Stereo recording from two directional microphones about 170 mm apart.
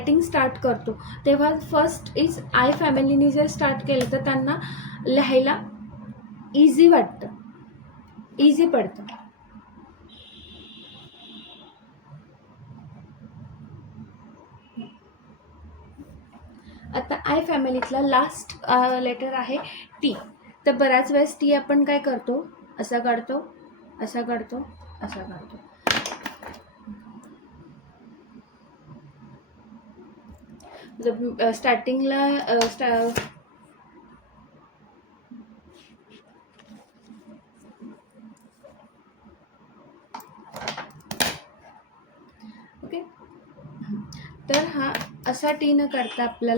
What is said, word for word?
Writing start करतो तेव्हा first is I फॅमिलीने जर स्टार्ट केलं तर त्यांना लिहायला इझी वाटतं, इझी पडतं. आता आय फॅमिलीतला लास्ट लेटर आहे टी. तर बऱ्याच वेळेस टी आपण काय करतो, असा काढतो, असा काढतो, असा काढतो. स्टार्टिंगला स्टा ओके. तर हा असा टी न करता आपल्याला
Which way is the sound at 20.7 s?
55° left (ahead or behind).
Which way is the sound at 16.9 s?
35° left (ahead or behind).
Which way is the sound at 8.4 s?
45° left (ahead or behind).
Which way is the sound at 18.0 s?
45° left (ahead or behind).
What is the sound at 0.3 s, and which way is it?
A woman's voice, 45° left (ahead or behind).